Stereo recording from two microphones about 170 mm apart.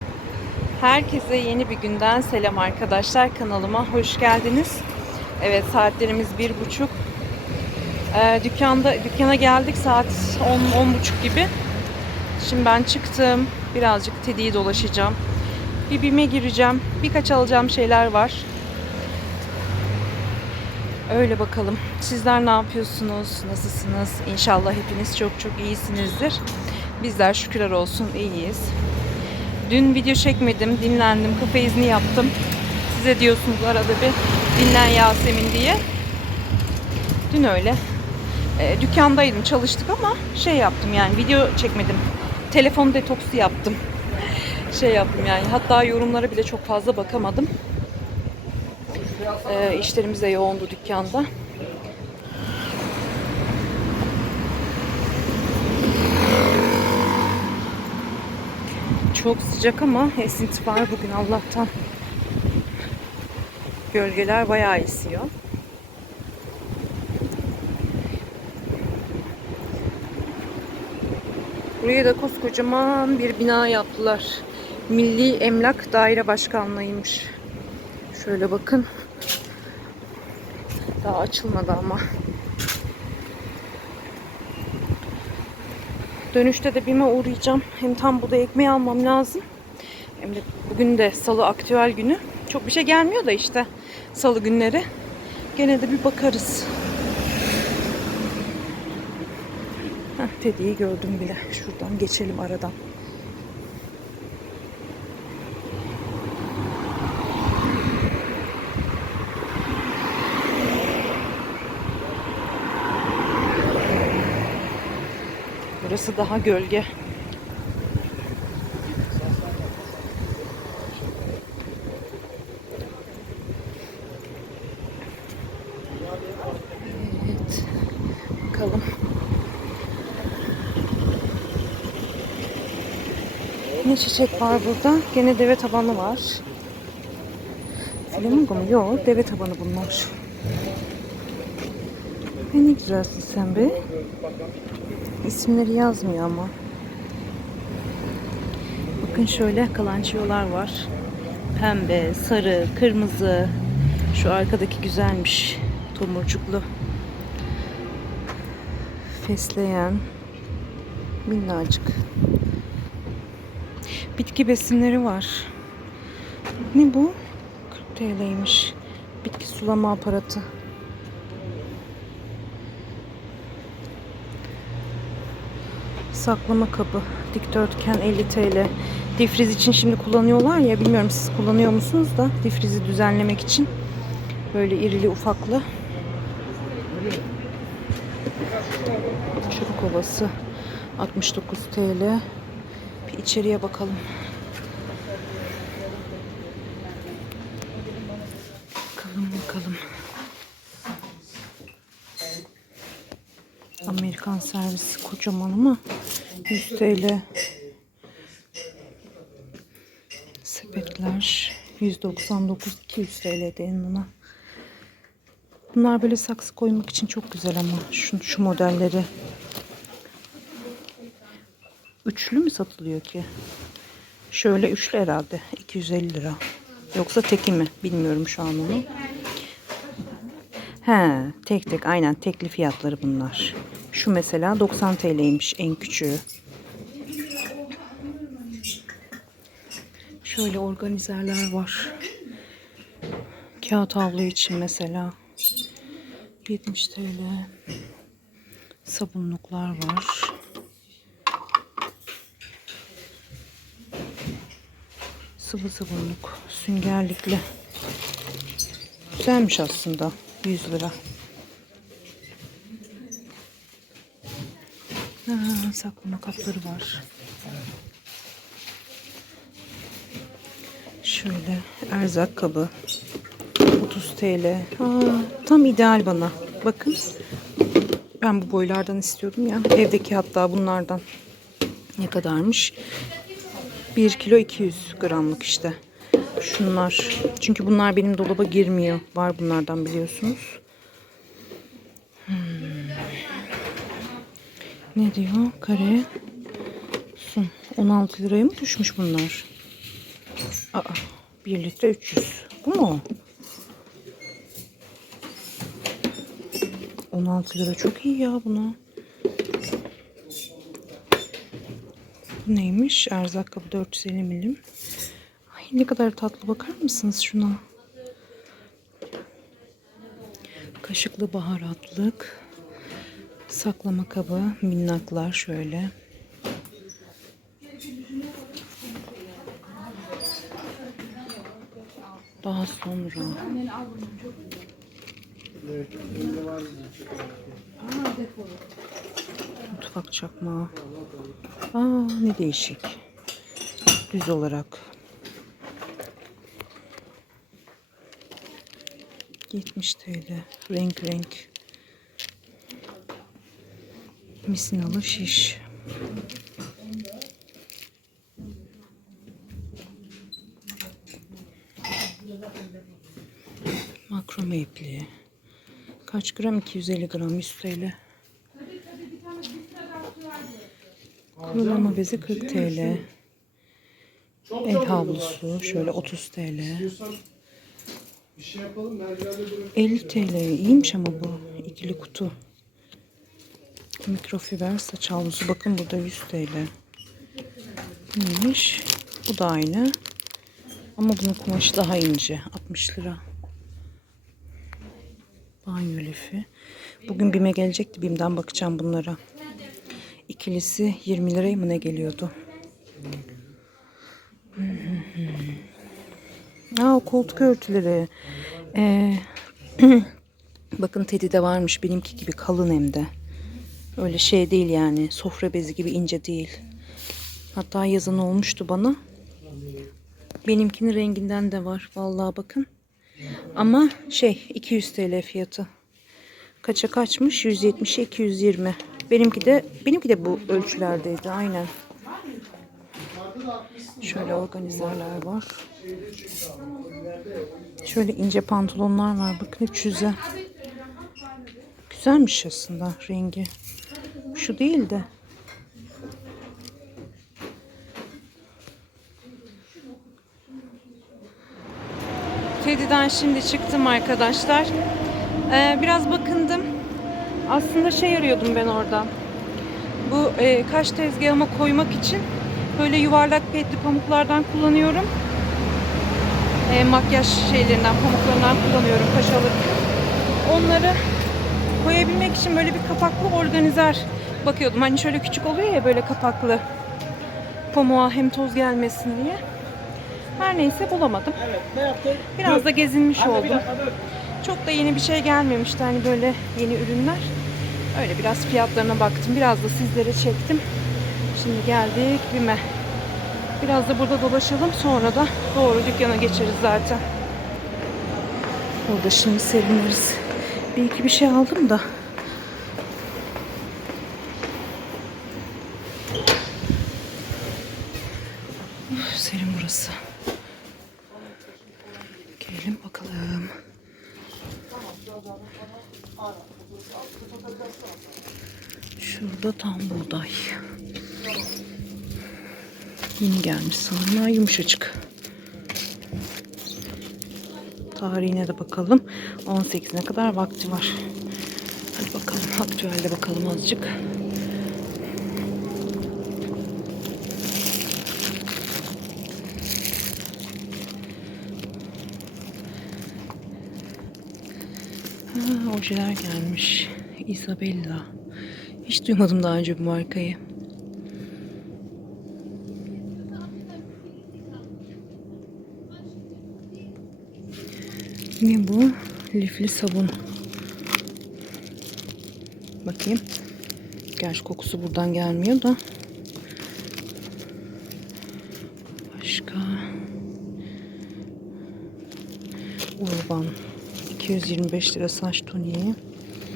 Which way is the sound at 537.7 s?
50° right (ahead or behind).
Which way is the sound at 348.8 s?
30° right (ahead or behind).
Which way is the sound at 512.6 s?
20° right (ahead or behind).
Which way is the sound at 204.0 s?
10° right (ahead or behind).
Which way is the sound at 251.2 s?
10° right (ahead or behind).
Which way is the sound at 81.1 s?
25° right (ahead or behind).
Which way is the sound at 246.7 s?
30° right (ahead or behind).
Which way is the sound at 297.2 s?
5° right (ahead or behind).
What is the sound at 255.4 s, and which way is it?
Speech, 10° right (ahead or behind).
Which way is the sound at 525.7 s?
65° right (ahead or behind).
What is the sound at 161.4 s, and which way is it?
Speech, 20° right (ahead or behind).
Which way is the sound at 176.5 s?
5° left (ahead or behind).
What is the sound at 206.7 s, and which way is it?
Speech, 10° right (ahead or behind).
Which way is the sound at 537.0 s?
35° right (ahead or behind).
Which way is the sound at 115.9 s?
5° right (ahead or behind).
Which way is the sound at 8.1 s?
5° left (ahead or behind).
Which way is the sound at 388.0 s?
30° right (ahead or behind).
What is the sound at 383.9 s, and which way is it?
Speech, centre (ahead or behind).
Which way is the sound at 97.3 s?
70° right (ahead or behind).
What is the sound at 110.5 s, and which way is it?
Vehicle, 45° right (ahead or behind).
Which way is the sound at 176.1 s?
15° right (ahead or behind).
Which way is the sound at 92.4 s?
10° right (ahead or behind).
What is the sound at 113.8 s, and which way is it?
Vehicle, 50° right (ahead or behind).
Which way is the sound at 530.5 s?
10° right (ahead or behind).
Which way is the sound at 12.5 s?
Centre (ahead or behind).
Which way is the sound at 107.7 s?
70° right (ahead or behind).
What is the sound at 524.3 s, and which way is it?
Speech, 30° right (ahead or behind).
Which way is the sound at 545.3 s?
20° right (ahead or behind).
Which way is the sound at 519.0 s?
15° right (ahead or behind).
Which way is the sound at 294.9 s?
5° right (ahead or behind).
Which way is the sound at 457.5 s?
10° right (ahead or behind).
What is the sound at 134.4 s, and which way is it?
Speech, 15° right (ahead or behind).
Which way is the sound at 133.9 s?
30° right (ahead or behind).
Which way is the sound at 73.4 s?
25° right (ahead or behind).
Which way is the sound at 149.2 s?
10° right (ahead or behind).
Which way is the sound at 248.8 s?
5° right (ahead or behind).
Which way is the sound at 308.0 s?
Centre (ahead or behind).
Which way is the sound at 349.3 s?
5° right (ahead or behind).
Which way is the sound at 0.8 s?
5° left (ahead or behind).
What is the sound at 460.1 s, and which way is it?
A woman's voice, 5° left (ahead or behind).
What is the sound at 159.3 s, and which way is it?
A woman's voice, 10° right (ahead or behind).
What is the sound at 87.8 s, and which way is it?
Speech, 15° right (ahead or behind).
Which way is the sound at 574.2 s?
10° right (ahead or behind).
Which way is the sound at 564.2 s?
25° right (ahead or behind).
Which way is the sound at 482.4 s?
10° right (ahead or behind).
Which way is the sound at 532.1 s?
5° right (ahead or behind).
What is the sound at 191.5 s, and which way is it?
Speech, 20° right (ahead or behind).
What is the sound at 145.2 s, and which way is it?
Speech, 20° right (ahead or behind).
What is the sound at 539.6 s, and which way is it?
Crushing, 60° right (ahead or behind).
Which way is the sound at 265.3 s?
15° right (ahead or behind).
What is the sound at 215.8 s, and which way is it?
Speech, 10° right (ahead or behind).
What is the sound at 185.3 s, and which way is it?
A woman's voice, centre (ahead or behind).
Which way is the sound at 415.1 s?
Centre (ahead or behind).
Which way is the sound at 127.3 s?
25° right (ahead or behind).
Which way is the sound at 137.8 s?
15° right (ahead or behind).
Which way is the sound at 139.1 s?
10° right (ahead or behind).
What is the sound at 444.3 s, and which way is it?
A woman's voice, 5° right (ahead or behind).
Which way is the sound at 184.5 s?
5° right (ahead or behind).